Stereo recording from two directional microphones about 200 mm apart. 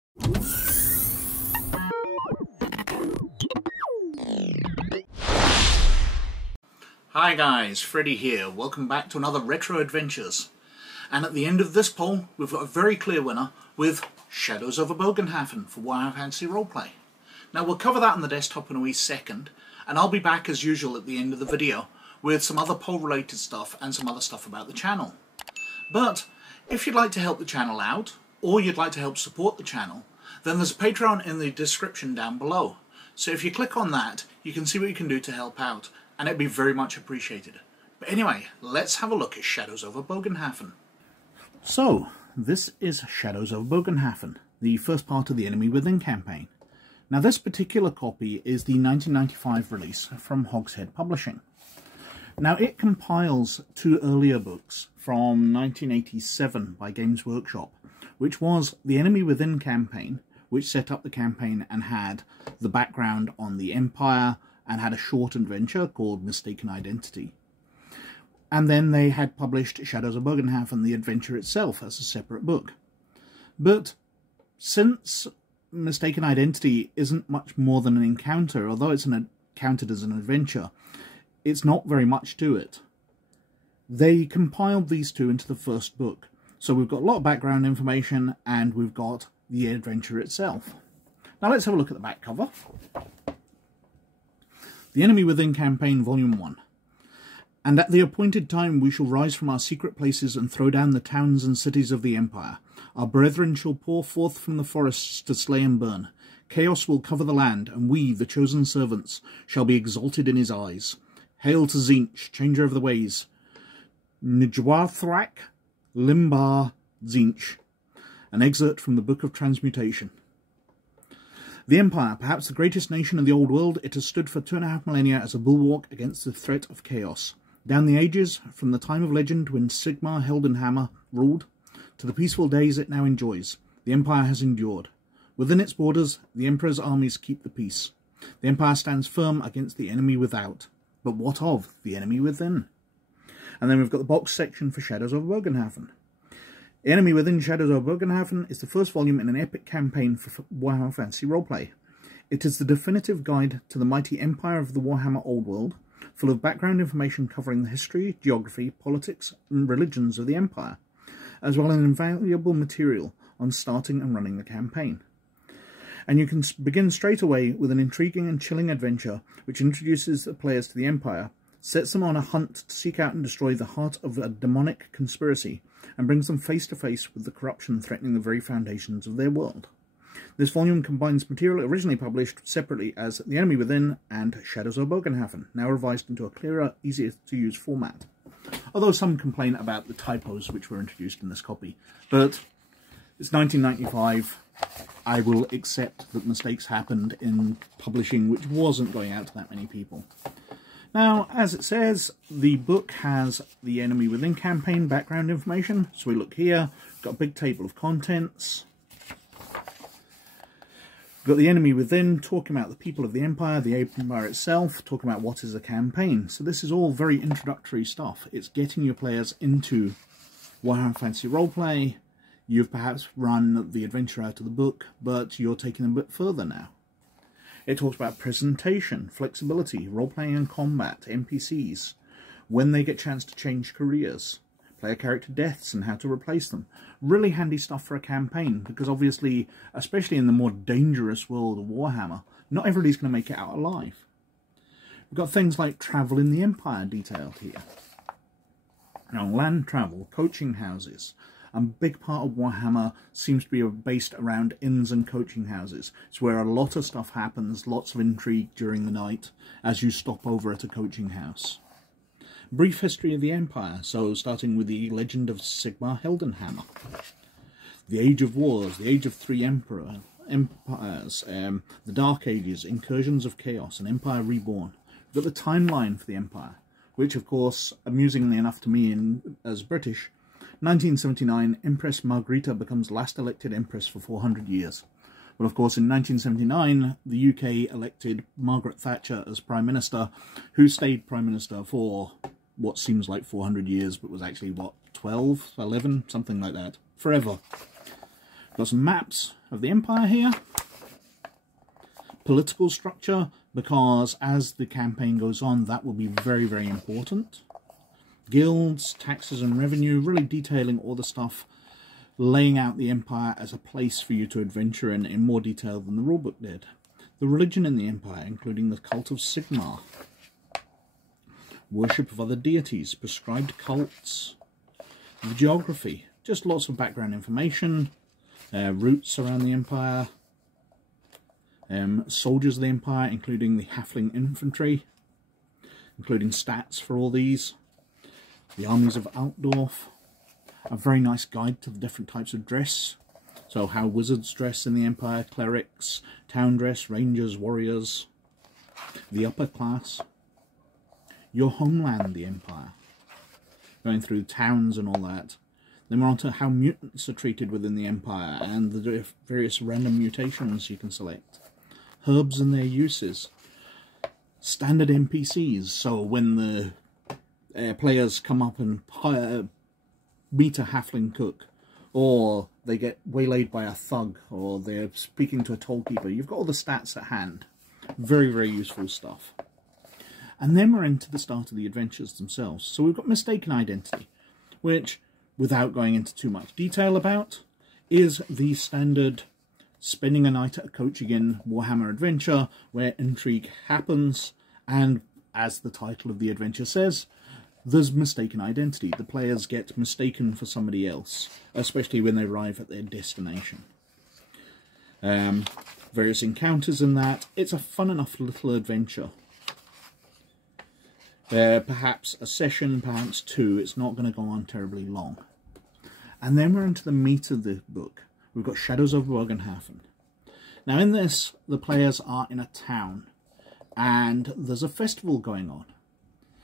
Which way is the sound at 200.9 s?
20° right (ahead or behind).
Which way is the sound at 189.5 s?
10° right (ahead or behind).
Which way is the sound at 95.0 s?
20° right (ahead or behind).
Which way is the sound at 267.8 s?
25° right (ahead or behind).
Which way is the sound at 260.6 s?
20° right (ahead or behind).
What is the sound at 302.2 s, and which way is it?
Speech, 25° right (ahead or behind).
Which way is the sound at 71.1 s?
20° right (ahead or behind).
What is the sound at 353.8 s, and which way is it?
Speech, 25° right (ahead or behind).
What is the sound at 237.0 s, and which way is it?
Speech, 10° right (ahead or behind).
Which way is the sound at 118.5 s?
20° right (ahead or behind).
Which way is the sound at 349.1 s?
25° right (ahead or behind).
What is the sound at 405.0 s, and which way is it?
Speech, 25° right (ahead or behind).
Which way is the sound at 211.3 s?
10° right (ahead or behind).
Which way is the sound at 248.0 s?
5° right (ahead or behind).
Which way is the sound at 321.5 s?
25° right (ahead or behind).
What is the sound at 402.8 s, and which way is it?
Speech, 25° right (ahead or behind).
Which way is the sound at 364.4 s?
25° right (ahead or behind).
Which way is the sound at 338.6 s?
30° right (ahead or behind).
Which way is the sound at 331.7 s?
25° right (ahead or behind).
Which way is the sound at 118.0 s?
20° right (ahead or behind).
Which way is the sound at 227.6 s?
10° right (ahead or behind).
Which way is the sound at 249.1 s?
15° right (ahead or behind).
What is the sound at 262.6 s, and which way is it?
Speech, 25° right (ahead or behind).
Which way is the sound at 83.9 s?
15° right (ahead or behind).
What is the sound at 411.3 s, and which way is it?
Speech, 25° right (ahead or behind).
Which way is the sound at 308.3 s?
25° right (ahead or behind).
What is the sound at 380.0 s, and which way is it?
Speech, 20° right (ahead or behind).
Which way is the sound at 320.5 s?
15° right (ahead or behind).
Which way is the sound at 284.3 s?
15° right (ahead or behind).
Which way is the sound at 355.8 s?
25° right (ahead or behind).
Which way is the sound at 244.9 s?
25° right (ahead or behind).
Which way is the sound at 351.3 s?
25° right (ahead or behind).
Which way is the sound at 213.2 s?
15° right (ahead or behind).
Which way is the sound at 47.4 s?
20° right (ahead or behind).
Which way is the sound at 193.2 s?
10° right (ahead or behind).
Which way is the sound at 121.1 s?
20° right (ahead or behind).